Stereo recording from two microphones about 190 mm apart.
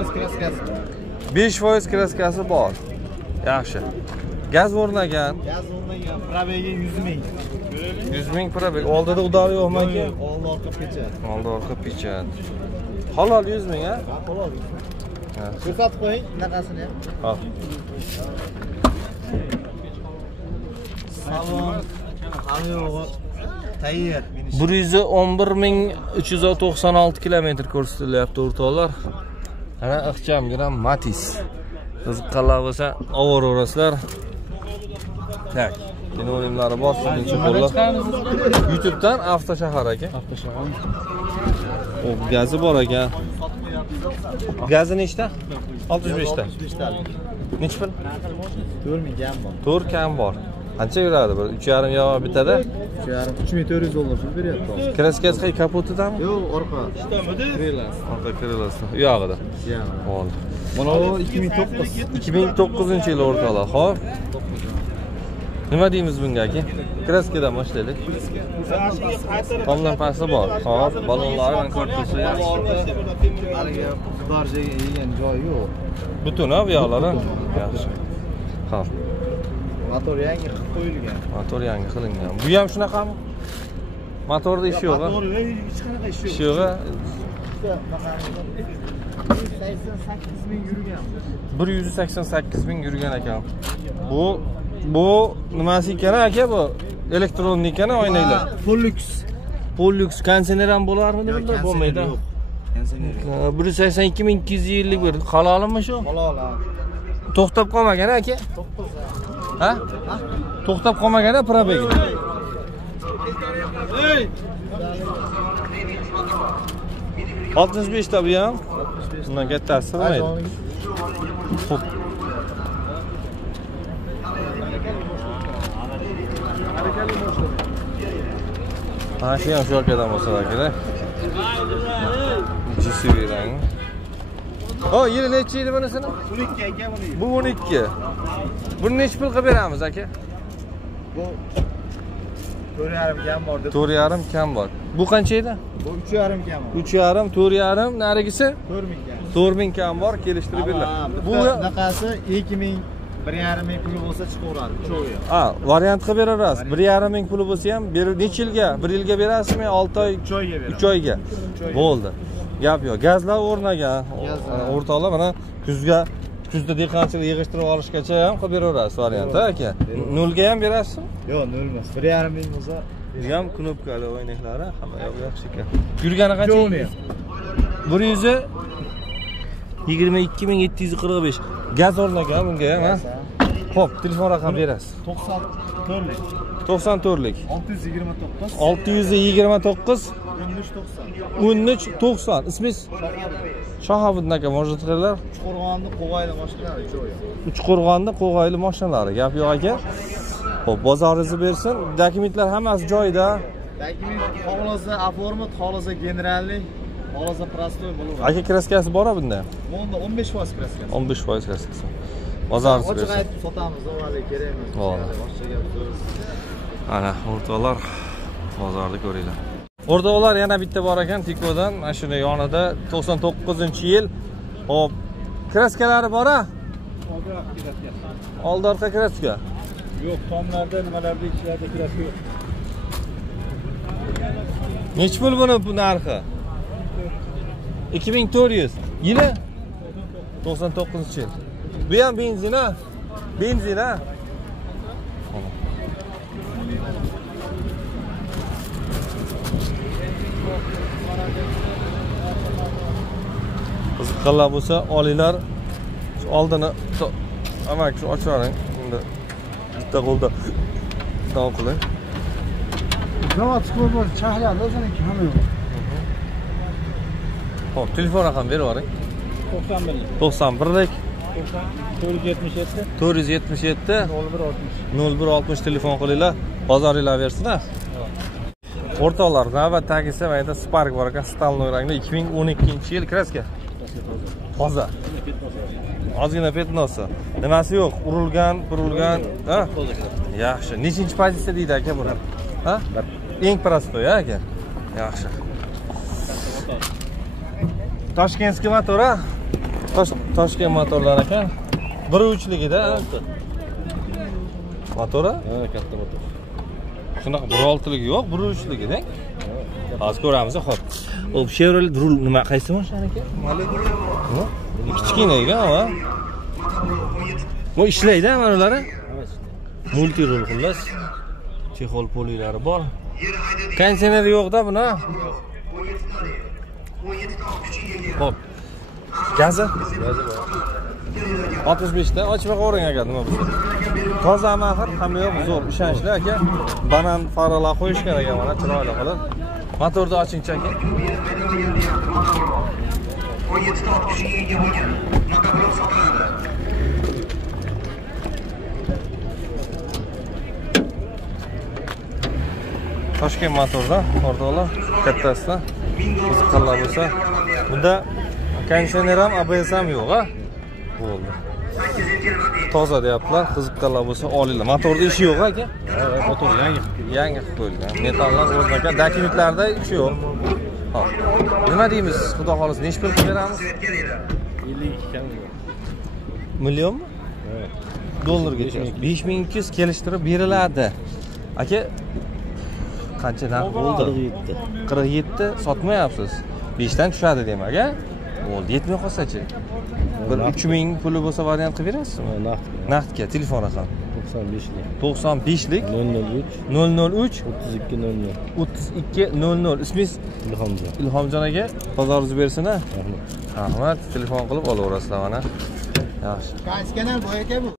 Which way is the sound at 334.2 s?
20° right (ahead or behind).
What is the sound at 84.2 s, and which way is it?
Speech, 20° right (ahead or behind).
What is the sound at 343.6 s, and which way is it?
Speech, 30° right (ahead or behind).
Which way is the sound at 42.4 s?
30° right (ahead or behind).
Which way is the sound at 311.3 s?
40° right (ahead or behind).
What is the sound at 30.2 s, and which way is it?
Speech, 35° left (ahead or behind).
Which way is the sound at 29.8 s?
20° left (ahead or behind).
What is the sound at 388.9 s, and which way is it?
Speech, 5° right (ahead or behind).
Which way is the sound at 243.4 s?
15° right (ahead or behind).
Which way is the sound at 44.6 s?
5° right (ahead or behind).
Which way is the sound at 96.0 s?
10° right (ahead or behind).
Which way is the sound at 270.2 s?
10° right (ahead or behind).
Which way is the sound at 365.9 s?
60° right (ahead or behind).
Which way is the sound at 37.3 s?
30° right (ahead or behind).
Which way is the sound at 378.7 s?
40° right (ahead or behind).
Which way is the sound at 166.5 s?
30° right (ahead or behind).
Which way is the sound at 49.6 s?
10° right (ahead or behind).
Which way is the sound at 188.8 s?
15° right (ahead or behind).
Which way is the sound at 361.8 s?
75° right (ahead or behind).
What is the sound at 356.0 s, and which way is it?
Speech, 40° right (ahead or behind).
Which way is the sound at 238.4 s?
40° right (ahead or behind).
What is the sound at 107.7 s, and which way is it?
Speech, 10° right (ahead or behind).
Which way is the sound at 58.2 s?
10° left (ahead or behind).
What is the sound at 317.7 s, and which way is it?
Speech, 50° right (ahead or behind).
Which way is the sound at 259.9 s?
15° right (ahead or behind).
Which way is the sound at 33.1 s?
20° right (ahead or behind).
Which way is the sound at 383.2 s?
5° right (ahead or behind).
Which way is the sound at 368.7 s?
10° right (ahead or behind).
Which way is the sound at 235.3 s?
10° right (ahead or behind).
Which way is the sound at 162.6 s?
5° right (ahead or behind).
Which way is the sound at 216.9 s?
Centre (ahead or behind).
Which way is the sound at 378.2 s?
15° right (ahead or behind).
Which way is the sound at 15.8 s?
80° right.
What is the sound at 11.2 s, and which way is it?
Speech, 10° right (ahead or behind).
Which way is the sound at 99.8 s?
10° right (ahead or behind).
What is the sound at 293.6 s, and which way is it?
Speech, 10° right (ahead or behind).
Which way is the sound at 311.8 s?
45° right (ahead or behind).